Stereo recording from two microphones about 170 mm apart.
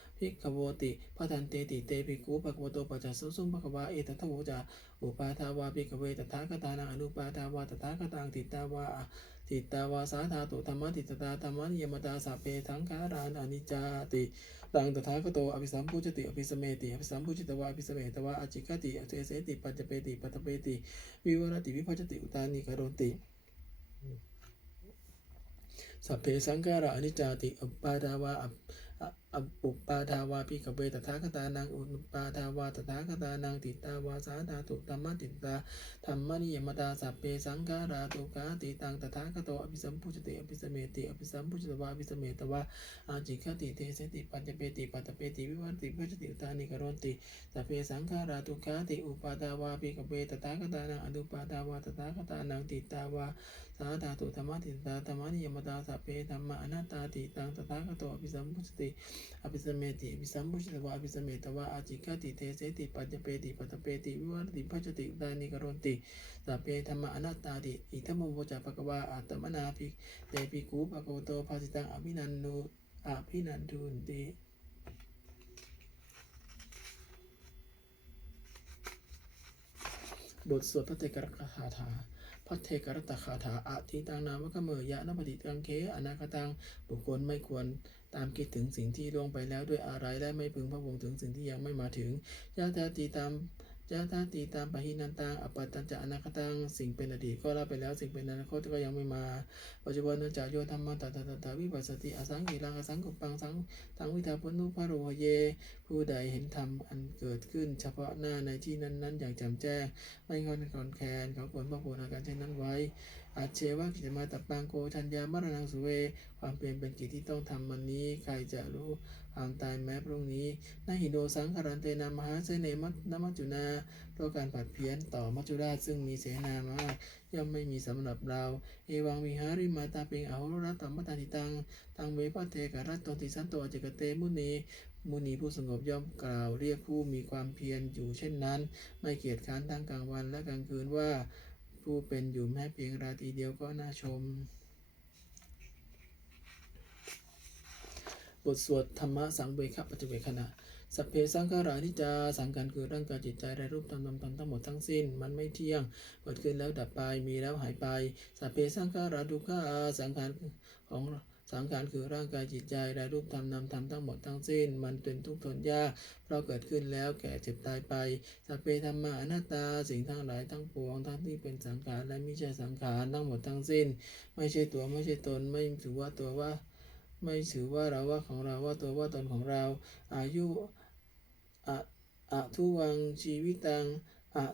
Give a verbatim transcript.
ภิกขโวติพระทันเตติเตภิกขุภควโตปัจจสุสุภควาเอตถะโวจาอุปาทาวาภิกขเวตถาคตานังอนุปาทาวาตถาคตังติตาวาติตาวาสาธาตุธรรมติตตาธรรมนิยมตาสัพเพสังขาราอนิจจติตังตถาคโตอภิสัมพุจติอภิสเมติอภิสัมพุจิตวะอภิสเมตวะอจิกติอเทเสติปัจจเปติปัตตเปติวิวรติวิภัจติอุตานิกโรติสัพเพสังขาราอนิจจติอุปาทาวาอุปาทาวาภิกขเวตถาคตานังอุปาทาวาตถาคตานังติตาวาสาธาตุธรรมติตาธรรมนิยมตาสัพเพสังขาราตุกาติตังตถาคโตอภิสัมพุจติอภิสเมติอภิสัมพุจิตวะอภิสเมตวะอาจิคติเทเสติปัจจเปติปัตตเปติวิวัตติวิภัจติอุตานิกโรติสัพเพสังขาราตุกาติอุปาทาวาภิกขเวตถาคตานังอนุปาทาวาตถาคตานังติตาวาสาธาตุธรรมติตาธรรมนิยมตาสัพเพธัมมะอนัตตาติตังตถาคโตอภิสัมพุจติอภิสเมติอภิสัมพุจิตวะอภิสเมตวะอาจิคติเทเสติปัจจเปติปัตตเปติวิวัตติวิภัจติอุตานิกโรติสัพเพธัมมะอนัตตาติอิทัมโมโวจาภควาอัตตมนาภิเตภิกขุภควโตภาสิตังอภินันโนอภินันทุนติบทสวดพระเทกรคาถาพระเทกรตคาถาอธิตังนามะเมยะนปฏิตังเคอนาคตังบุคคลไม่ควรตามคิดถึงสิ่งที่ล่วงไปแล้วด้วยอะไรและไม่พึงพะวงถึงสิ่งที่ยังไม่มาถึงยะถาติตามยะถาติตามปะหินันตังอปัตตัญจะอนาคตังสิ่งเป็นอดีตก็ละไปแล้วสิ่งเป็นอนาคตก็ยังไม่มาปัจจุบันจะโยธรรมะตถาตถาวิปัสสติอสังกิรังอสังกุปปังสังตังวิทาปนุภโรเยผู้ใดเห็นธรรมอันเกิดขึ้นเฉพาะหน้าในที่นั้นๆอย่างแจ่มแจ้งไม่งอนคอนแคนเขาควรพะวงอาการเช่นนั้นไว้อาเชวะกิจมาตัปปังโกชัญญามรณังสุเวความเป็นเป็นกิจที่ต้องทำวันนี้ใครจะรู้ความตายแม้พรุ่งนี้นาหิโดสังขรันเตนามหาเสเนมัตนมัจจุนาเพราะการผัดเพี้ยนต่อมัจจุราชซึ่งมีเสนามากย่อมไม่มีสำหรับเราเอวังวิหาริมาตาเปงอโหรรัตตมัตติตังตังเวปะเทกรัตตติสันโตจิกเตมุนีมุนีผู้สงบย่อมกล่าวเรียกผู้มีความเพียรอยู่เช่นนั้นไม่เกียจค้านทั้งกลางวันและกลางคืนว่าผู้เป็นอยู่แม้เพียงราตรีเดียวก็น่าชมบทสวดธรรมะสังเวคปัจจเวคขณะสัพเพสังขารานิจจาสังขารคือร่างกายจิตใจและรูปธรรมธรรมทั้งหมดทั้งสิ้นมันไม่เที่ยงเกิดขึ้นแล้วดับไปมีแล้วหายไปสัพเพสังขาราทุกขาสังขารของสังขารคือร่างกายจิตใจและรูปธรรมนามธรรมทั้งหมดทั้งสิ้นมันเป็นทุกข์ทนยากเพราะเกิดขึ้นแล้วแก่เจ็บตายไปสัพเพธัมมาอนัตตาสิ่งทั้งหลายทั้งปวงทั้งที่เป็นสังขารและไม่ใช่สังขารทั้งหมดทั้งสิ้นไม่ใช่ตัวไม่ใช่ตนไม่ถือว่าตัวว่าไม่ถือว่าเราว่าของเราว่าตัวว่าตนของเราอายุอะอะทุวังชีวิตัง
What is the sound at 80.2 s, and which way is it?
Speech, 30° left (ahead or behind).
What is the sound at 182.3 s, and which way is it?
Speech, 30° left (ahead or behind).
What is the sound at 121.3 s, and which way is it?
Speech, 30° left (ahead or behind).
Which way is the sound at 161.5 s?
30° left (ahead or behind).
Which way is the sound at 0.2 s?
30° left (ahead or behind).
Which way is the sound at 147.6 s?
5° left (ahead or behind).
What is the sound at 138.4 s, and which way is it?
Speech, 30° left (ahead or behind).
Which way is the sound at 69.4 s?
30° left (ahead or behind).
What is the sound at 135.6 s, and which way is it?
Speech, 30° left (ahead or behind).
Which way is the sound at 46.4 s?
20° left (ahead or behind).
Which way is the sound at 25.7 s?
30° left (ahead or behind).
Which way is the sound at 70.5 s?
25° left (ahead or behind).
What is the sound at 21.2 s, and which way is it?
Speech, 25° left (ahead or behind).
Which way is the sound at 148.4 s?
30° left (ahead or behind).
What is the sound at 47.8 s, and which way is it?
Speech, 30° left (ahead or behind).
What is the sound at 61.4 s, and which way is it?
Speech, 25° left (ahead or behind).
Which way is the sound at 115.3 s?
30° left (ahead or behind).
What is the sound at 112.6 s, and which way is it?
Speech, 25° left (ahead or behind).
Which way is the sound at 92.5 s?
30° left (ahead or behind).